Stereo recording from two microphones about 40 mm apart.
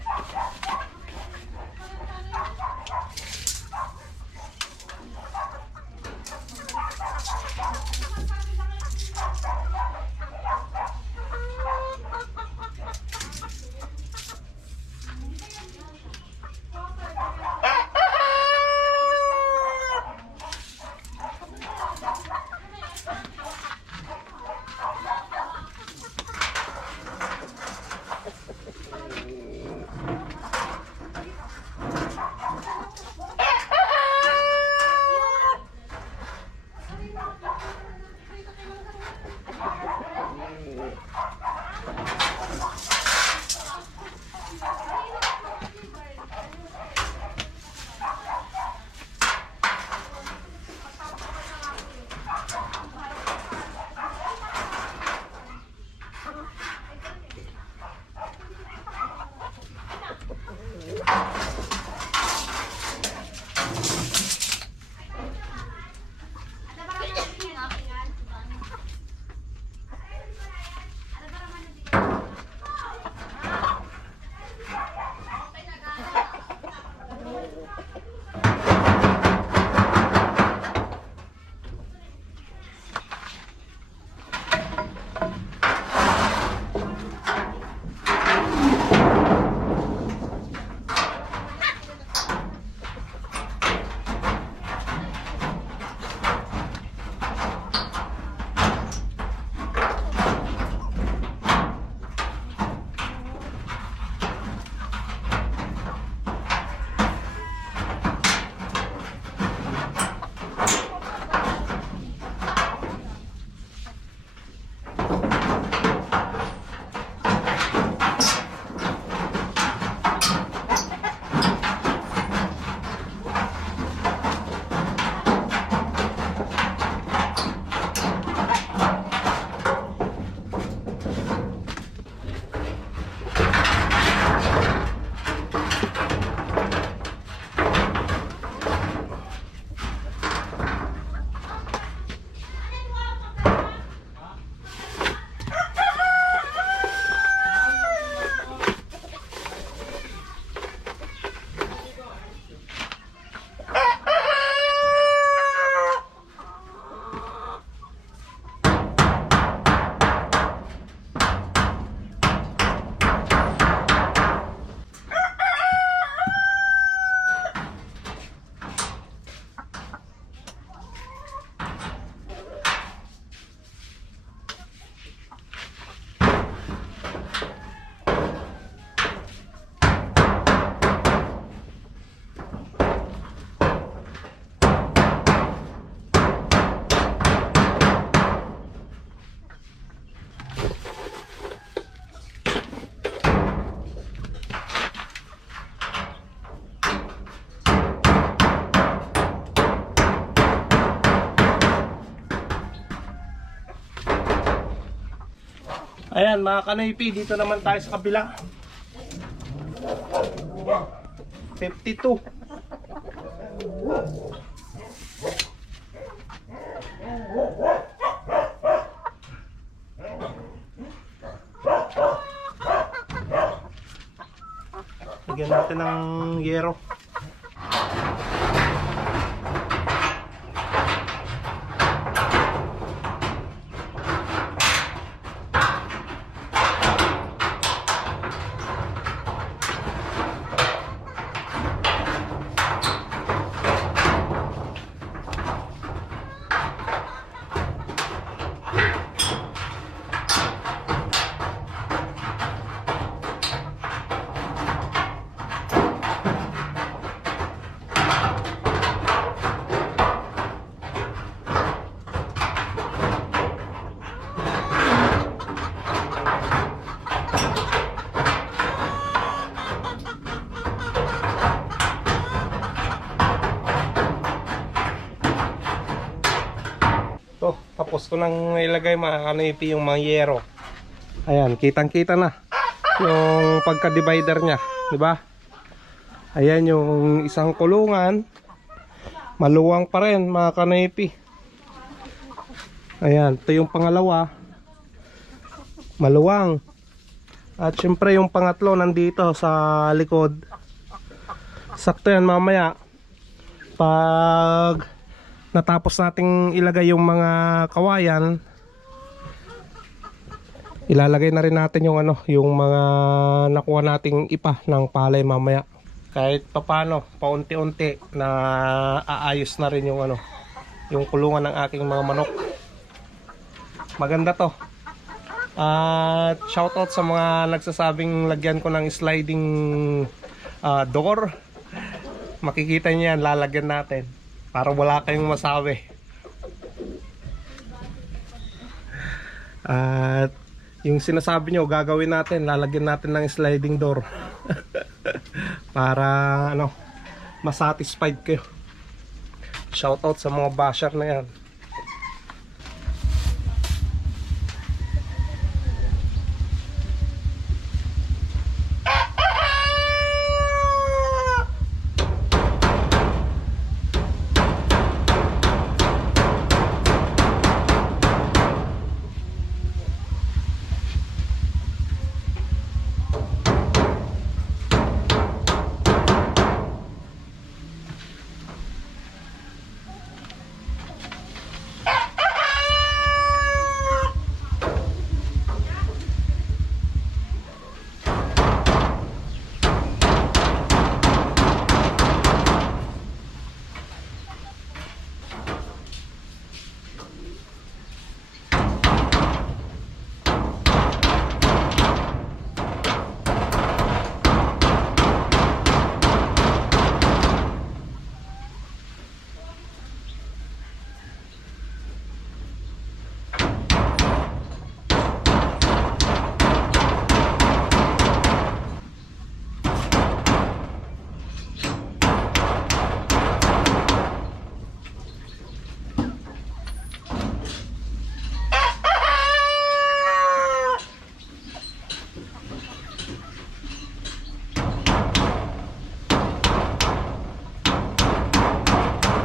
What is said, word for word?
Ayan mga kanoypi, dito naman tayo sa kabila. fifty-two. Lagyan natin ng yero. Tapos ko nang ilagay mga kanipi yung mga yero. Ayan, kitang kita na yung pagka-divider nya, di ba? Ayan yung isang kulungan, maluwang pa rin mga kanipi. Ayan, ito yung pangalawa, maluwang. At syempre yung pangatlo nandito sa likod. Sakto yan mamaya pag natapos nating ilagay yung mga kawayan, ilalagay na rin natin yung ano, yung mga nakuha nating ipa ng palay mamaya. Kahit papano, paunti-unti na aayos na rin yung ano, yung kulungan ng aking mga manok. Maganda to. At uh, shoutout sa mga nagsasabing lagyan ko ng sliding uh, door. Makikita niyo yan, lalagyan natin para wala kayong masabi. At yung sinasabi nyo, gagawin natin, lalagyan natin ng sliding door. Para ano, masatisfied kayo. Shoutout sa mga basher na yan.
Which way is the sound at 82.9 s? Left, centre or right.
Centre.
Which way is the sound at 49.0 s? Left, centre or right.
Centre.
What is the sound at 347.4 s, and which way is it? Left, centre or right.
Speech, centre.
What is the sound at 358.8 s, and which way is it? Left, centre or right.
Crowing, centre.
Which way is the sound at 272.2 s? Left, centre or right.
Centre.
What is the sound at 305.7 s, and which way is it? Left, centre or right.
Speech, right.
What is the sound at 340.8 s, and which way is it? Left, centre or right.
Speech, centre.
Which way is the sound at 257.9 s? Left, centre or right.
Centre.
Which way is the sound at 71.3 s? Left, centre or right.
Centre.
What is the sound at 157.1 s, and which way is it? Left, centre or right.
Chicken, centre.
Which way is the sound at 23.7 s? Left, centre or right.
Centre.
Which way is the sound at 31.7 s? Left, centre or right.
Centre.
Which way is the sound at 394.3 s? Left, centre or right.
Centre.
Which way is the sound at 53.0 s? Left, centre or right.
Centre.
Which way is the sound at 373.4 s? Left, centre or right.
Centre.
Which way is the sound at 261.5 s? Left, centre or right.
Centre.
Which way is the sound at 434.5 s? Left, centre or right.
Centre.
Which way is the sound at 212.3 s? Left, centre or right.
Right.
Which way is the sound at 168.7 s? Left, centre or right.
Centre.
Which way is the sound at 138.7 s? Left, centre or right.
Centre.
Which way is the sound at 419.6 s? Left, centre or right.
Centre.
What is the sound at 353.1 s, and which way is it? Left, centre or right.
Music, centre.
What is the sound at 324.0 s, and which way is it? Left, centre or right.
Speech, centre.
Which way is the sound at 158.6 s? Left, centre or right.
Centre.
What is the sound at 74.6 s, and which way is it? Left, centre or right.
Bow-wow, centre.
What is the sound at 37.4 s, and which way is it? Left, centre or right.
Bow-wow, centre.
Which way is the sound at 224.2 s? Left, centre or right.
Centre.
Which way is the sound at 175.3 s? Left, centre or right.
Centre.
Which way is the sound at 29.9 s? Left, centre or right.
Centre.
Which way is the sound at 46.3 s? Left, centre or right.
Centre.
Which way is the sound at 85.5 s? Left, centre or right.
Centre.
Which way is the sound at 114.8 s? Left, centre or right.
Centre.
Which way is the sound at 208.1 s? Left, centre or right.
Centre.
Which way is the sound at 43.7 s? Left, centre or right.
Centre.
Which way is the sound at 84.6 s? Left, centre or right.
Right.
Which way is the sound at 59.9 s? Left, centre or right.
Centre.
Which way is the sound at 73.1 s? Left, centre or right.
Centre.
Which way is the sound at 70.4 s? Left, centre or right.
Centre.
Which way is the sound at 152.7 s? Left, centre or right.
Centre.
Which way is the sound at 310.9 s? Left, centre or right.
Right.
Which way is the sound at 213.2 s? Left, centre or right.
Centre.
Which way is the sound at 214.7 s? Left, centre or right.
Centre.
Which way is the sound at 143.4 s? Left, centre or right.
Centre.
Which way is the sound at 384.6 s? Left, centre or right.
Centre.